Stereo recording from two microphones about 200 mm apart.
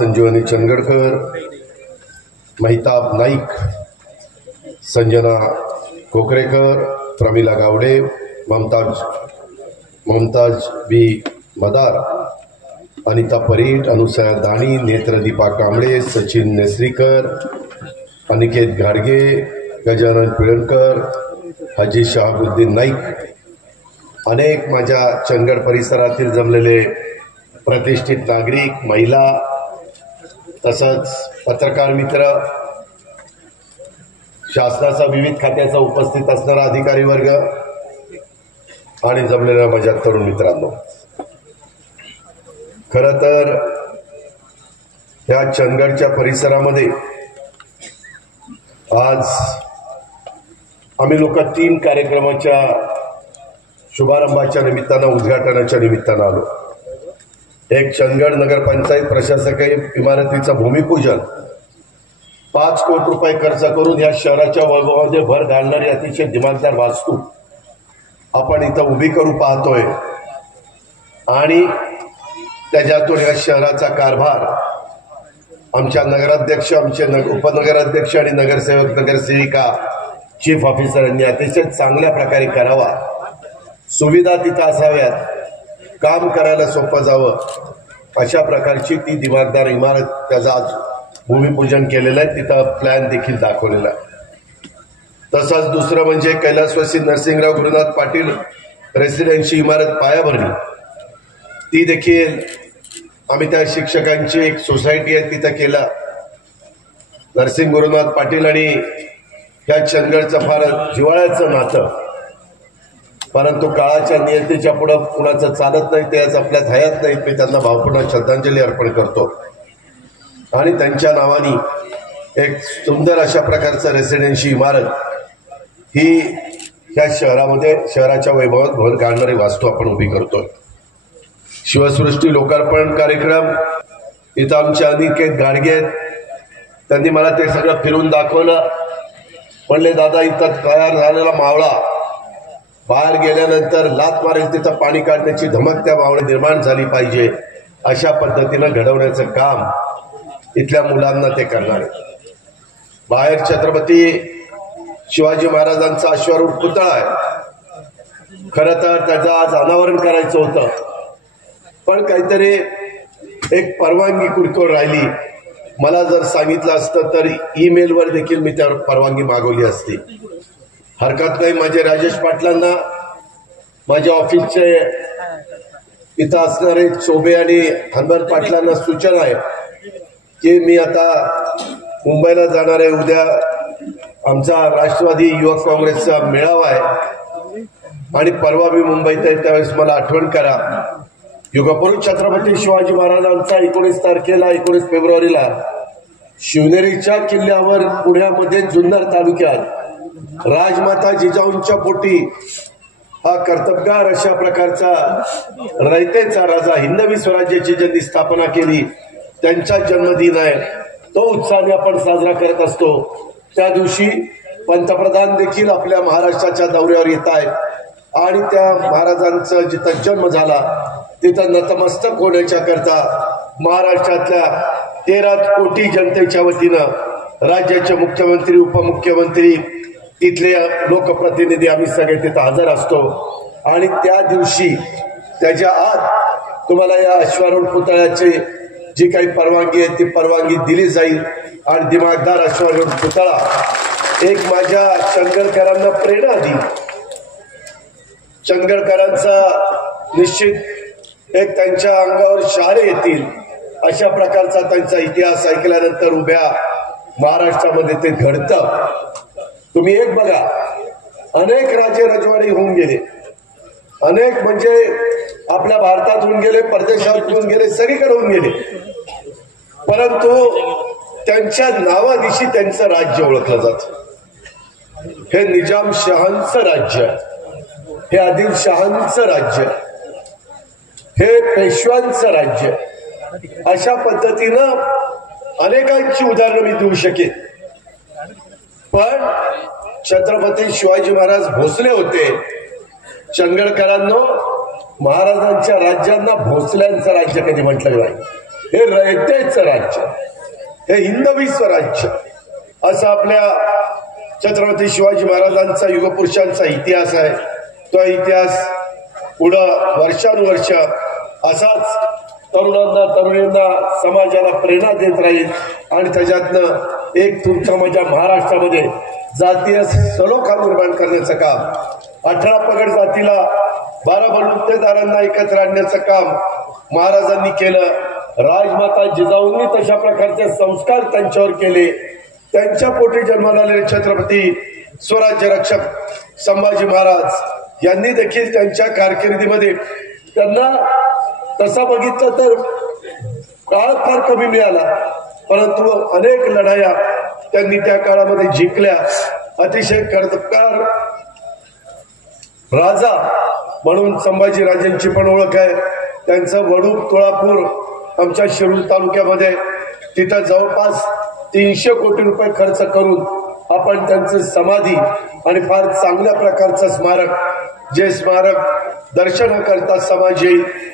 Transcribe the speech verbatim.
संजीवनी चंगडकर, महिताब नाईक, संजना कोकरेकर, प्रमिला गावडे, ममताज ममताज बी मदार, अनिता परीट, अनुसया दाणी, नेत्रदीपा कांबळे, सचिन नेसरीकर, अनिकेत घाडगे, गजानन पिळणकर, हाजी शहाबुद्दीन नाईक, अनेक माझ्या चंगड परिसरातील जमलेले प्रतिष्ठित नागरिक, महिला, तसंच पत्रकार मित्र, शासनाचा विविध खात्याचा उपस्थित असणारा अधिकारी वर्ग आणि जमलेल्या माझ्या तरुण मित्रांनो, खरं तर या चंदगडच्या परिसरामध्ये आज आम्ही लोक तीन कार्यक्रमाच्या शुभारंभाच्या निमित्तानं, उद्घाटनाच्या निमित्तानं आलो। एक चंदगड नगरपंचायत प्रशासकीय इमारतीचं भूमिपूजन, पाच कोटी रुपये खर्च करून या शहराच्या वैभवामध्ये भर घालणारी अतिशय दिमागदार वास्तू आपण इथं उभी करू पाहतोय आणि त्याच्यातून या शहराचा कारभार आमच्या नगराध्यक्ष, आमचे उपनगराध्यक्ष आणि नगरसेवक, नगरसेविका, चीफ ऑफिसरांनी अतिशय चांगल्या प्रकारे करावा, सुविधा तिथं असाव्यात, काम करायला सोपं जावं, अशा प्रकारची ती दिमागदार इमारत त्याचं आज भूमिपूजन केलेलं आहे, तिथं प्लॅन देखील दाखवलेला आहे। तसंच दुसरं म्हणजे कैलासवासी नरसिंगराव गुरुनाथ पाटील रेसिडेन्सी इमारत पायाभरणी, ती देखील आम्ही त्या शिक्षकांची एक सोसायटी आहे तिथं केला। नरसिंग गुरुनाथ पाटील आणि या चंदगडचं फार जिव्हाळ्याचं नातं, परंतु काळाच्या नियतीच्या पुढे कुणाचं चालत नाही, ते आज आपल्यात हयात नाहीत। मी त्यांना भावपूर्ण श्रद्धांजली अर्पण करतो आणि त्यांच्या नावानी एक सुंदर अशा प्रकारचं रेसिडेन्सी इमारत ही या शहरामध्ये शहराच्या वैभवात भर घालणारी वास्तू आपण उभी करतोय। शिवसृष्टी लोकार्पण कार्यक्रम, इथं आमचे अनिकेत घाडगे, त्यांनी मला ते सगळं फिरून दाखवलं, म्हणले दादा इथं तयार झालेला मावळा बाहेर गेल्यानंतर लात मारेल तिथं पाणी काढण्याची धमक त्या मावळ्यात निर्माण झाली पाहिजे, अशा पद्धतीनं घडवण्याचं काम इथल्या मुलांना ते करणार आहे। बाहेर छत्रपती शिवाजी महाराजांचा अश्वारूढ पुतळा आहे, खरं तर त्याचं आज अनावरण करायचं होतं, पण काहीतरी एक परवानगी कुरकोळ राहिली। मला जर सांगितलं असतं तर ईमेलवर देखील मी त्यावर परवानगी मागवली असती, हरकत नाही। माझे राजेश पाटलांना, माझ्या ऑफिसचे इथं असणारे शोभे आणि हनुमान पाटलांना सूचना आहे की मी आता मुंबईला जाणार आहे, उद्या आमचा राष्ट्रवादी युवक काँग्रेसचा मेळावा आहे आणि परवा मी मुंबईत आहे, त्यावेळेस मला आठवण करा युगपुरुष छत्रपती शिवाजी महाराजांचा एकोणीस तारखेला एकोणीस फेब्रुवारीला शिवनेरीच्या किल्ल्यावर पुण्यामध्ये जुन्नर तालुक्यात राजमाता जिजाऊंच्या पोटी हा कर्तबगार अशा प्रकारचा रयतेचा राजा हिंदवी स्वराज्याची ज्यांनी स्थापना केली त्यांचा जन्मदिन आहे, तो उत्साहाने आपण साजरा करत असतो। त्या दिवशी पंतप्रधान देखील आपल्या महाराष्ट्राच्या दौऱ्यावर येत आहेत आणि त्या महाराजांचा जिथं जन्म झाला तिथं नतमस्तक होण्याच्या करता महाराष्ट्रातल्या तेरा कोटी जनतेच्या वतीनं राज्याचे मुख्यमंत्री उपमुख्यमंत्री इथले लोकप्रतिनिधी आम्ही सगळे तिथं हजर असतो आणि त्या दिवशी त्याच्या आत तुम्हाला या अश्वारूढ पुतळ्याचे जी काही परवानगी आहे ती परवानगी दिली जाईल आणि दिमागदार अश्वारूढ पुतळा एक माझ्या चंदगडकरांना प्रेरणा दिली। चंदगडकरांचा निश्चित एक त्यांच्या अंगावर शहारे येतील अशा प्रकारचा त्यांचा इतिहास ऐकल्यानंतर उभ्या महाराष्ट्रामध्ये ते घडतं। तुम्ही एक बघा, अनेक राजे रजवाडी होऊन गेले, अनेक म्हणजे आपल्या भारतात होऊन गेले, परदेशात होऊन गेले, सगळीकडे होऊन गेले, परंतु त्यांच्या नावानिशी त्यांचं राज्य ओळखलं जात। हे निजामशहांचं राज्य, हे आदिलशहांचं राज्य, हे पेशव्यांचं राज्य, अशा पद्धतीनं अनेकांची उदाहरणं मी देऊ शकेन। पण छत्रपती शिवाजी महाराज भोसले होते। चंदगडकरांनो, महाराजांच्या राज्यांना भोसल्यांचं राज्य कधी म्हटलं नाही, हे रयतेचं राज्य, हे हिंदवी स्वराज्य असं आपल्या छत्रपती शिवाजी महाराजांचा युगपुरुषांचा इतिहास आहे। तो इतिहास पुढं वर्षानुवर्ष असाच तरुणांना तरुणींना समाजाला प्रेरणा देत राहील आणि त्याच्यातनं एक तुमच्या माझ्या महाराष्ट्रामध्ये जातीय सलोखा निर्माण करण्याचं काम, अठरा पगड जातीला बारा बलुतेदारांना एकत्र आणण्याचं काम महाराजांनी केलं। राजमाता जिजाऊंनी तशा प्रकारचे संस्कार त्यांच्यावर केले। त्यांच्या पोटी जन्माला आलेले छत्रपती स्वराज्य रक्षक संभाजी महाराज यांनी देखील त्यांच्या कारकिर्दीमध्ये त्यांना तसा बघितलं तर काळ फार कमी मिळाला, परंतु अनेक लढाया त्यांनी त्या काळामध्ये जिंकल्या। अतिशय कर्तबगार राजा म्हणून संभाजी राजांची पण ओळख आहे। त्यांचं वडूप तुळापूर आमच्या शिरूर तालुक्यामध्ये, तिथं जवळपास तीनशे कोटी रुपये खर्च करून आपण त्यांचं समाधी आणि फार चांगल्या प्रकारचं स्मारक, जे स्मारक दर्शनाकरता समाज येईल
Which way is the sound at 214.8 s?
45° left (ahead or behind).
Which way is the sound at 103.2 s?
45° left (ahead or behind).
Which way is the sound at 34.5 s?
45° left (ahead or behind).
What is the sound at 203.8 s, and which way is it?
A man's voice, 45° left (ahead or behind).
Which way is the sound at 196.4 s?
45° left (ahead or behind).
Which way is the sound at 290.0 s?
45° left (ahead or behind).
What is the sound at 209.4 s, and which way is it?
A man's voice, 45° left (ahead or behind).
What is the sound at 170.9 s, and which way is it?
A man's voice, 45° left (ahead or behind).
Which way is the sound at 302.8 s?
45° left (ahead or behind).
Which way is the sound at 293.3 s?
45° left (ahead or behind).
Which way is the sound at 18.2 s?
45° left (ahead or behind).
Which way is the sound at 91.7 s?
45° left (ahead or behind).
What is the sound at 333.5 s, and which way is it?
A man's voice, 45° left (ahead or behind).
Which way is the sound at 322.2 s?
45° left (ahead or behind).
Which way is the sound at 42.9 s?
45° left (ahead or behind).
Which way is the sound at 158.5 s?
45° left (ahead or behind).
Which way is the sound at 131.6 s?
45° left (ahead or behind).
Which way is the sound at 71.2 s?
45° left (ahead or behind).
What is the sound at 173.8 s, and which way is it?
A man's voice, 45° left (ahead or behind).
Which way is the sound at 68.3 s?
45° left (ahead or behind).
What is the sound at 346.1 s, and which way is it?
A man's voice, 45° left (ahead or behind).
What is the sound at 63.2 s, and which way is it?
A man's voice, 45° left (ahead or behind).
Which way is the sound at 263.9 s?
45° left (ahead or behind).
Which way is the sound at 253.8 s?
45° left (ahead or behind).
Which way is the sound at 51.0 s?
45° left (ahead or behind).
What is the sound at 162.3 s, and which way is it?
A man's voice, 45° left (ahead or behind).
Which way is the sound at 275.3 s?
45° left (ahead or behind).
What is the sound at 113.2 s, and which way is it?
A man's voice, 45° left (ahead or behind).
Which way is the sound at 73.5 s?
45° left (ahead or behind).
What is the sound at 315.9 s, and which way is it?
A man's voice, 45° left (ahead or behind).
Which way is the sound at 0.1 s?
45° left (ahead or behind).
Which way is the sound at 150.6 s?
45° left (ahead or behind).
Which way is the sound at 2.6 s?
45° left (ahead or behind).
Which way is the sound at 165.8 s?
45° left (ahead or behind).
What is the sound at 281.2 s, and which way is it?
A man's voice, 45° left (ahead or behind).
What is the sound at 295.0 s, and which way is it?
A man's voice, 45° left (ahead or behind).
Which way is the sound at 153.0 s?
45° left (ahead or behind).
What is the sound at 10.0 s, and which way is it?
Speech, 45° left (ahead or behind).